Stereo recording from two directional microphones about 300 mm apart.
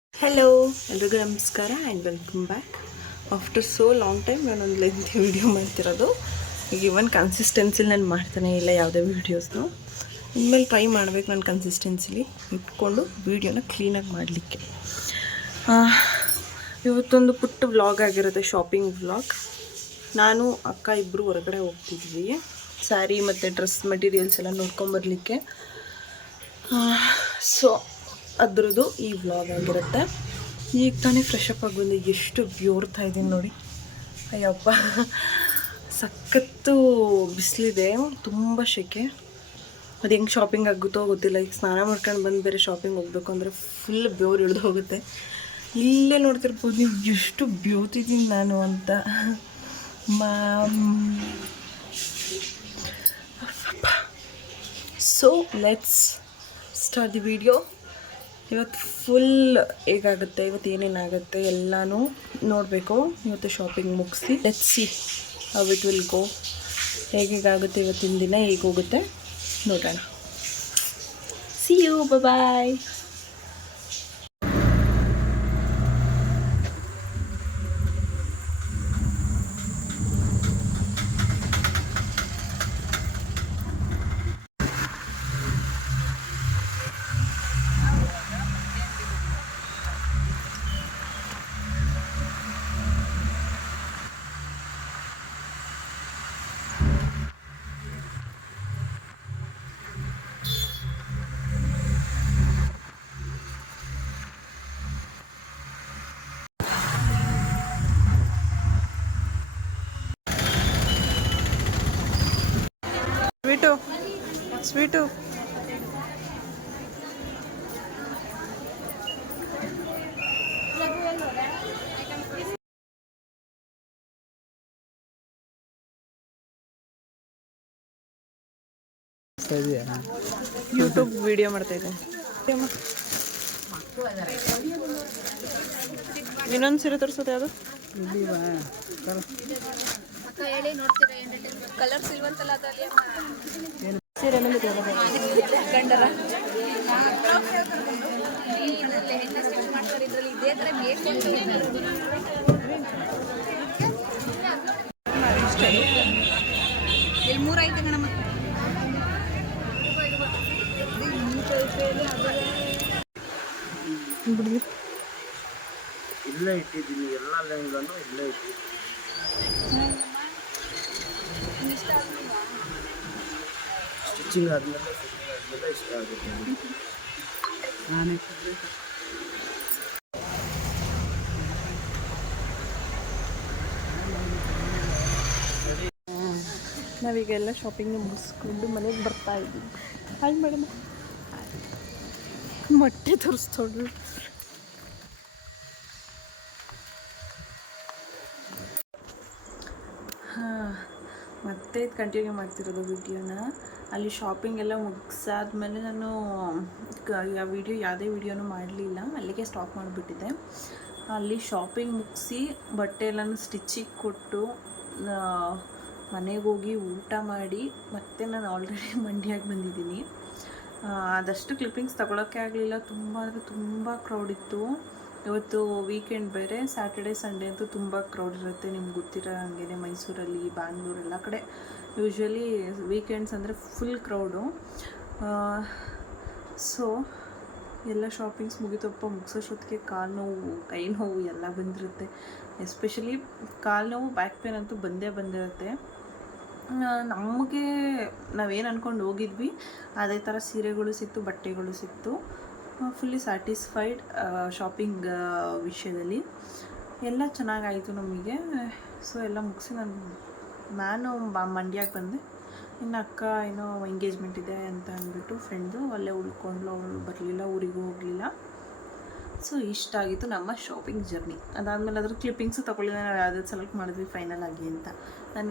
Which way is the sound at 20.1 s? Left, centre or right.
Centre.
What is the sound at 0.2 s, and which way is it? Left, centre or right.
Speech, left.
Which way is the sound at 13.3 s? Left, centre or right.
Left.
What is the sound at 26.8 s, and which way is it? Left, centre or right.
Speech, centre.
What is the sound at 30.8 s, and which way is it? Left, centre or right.
Speech, centre.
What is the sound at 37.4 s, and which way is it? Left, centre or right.
Speech, centre.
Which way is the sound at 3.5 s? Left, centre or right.
Left.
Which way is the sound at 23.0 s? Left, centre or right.
Centre.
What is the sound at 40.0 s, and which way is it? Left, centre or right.
Speech, left.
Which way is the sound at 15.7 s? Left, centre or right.
Centre.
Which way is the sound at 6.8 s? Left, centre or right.
Left.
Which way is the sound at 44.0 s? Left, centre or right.
Left.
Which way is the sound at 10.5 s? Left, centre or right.
Left.